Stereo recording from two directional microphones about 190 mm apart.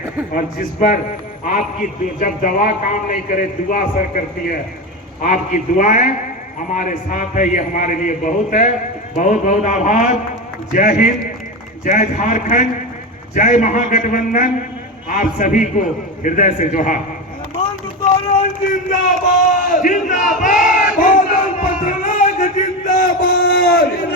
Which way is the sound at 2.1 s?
40° left (ahead or behind).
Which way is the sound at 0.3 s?
45° left (ahead or behind).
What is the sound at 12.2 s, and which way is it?
A man's voice, 40° left (ahead or behind).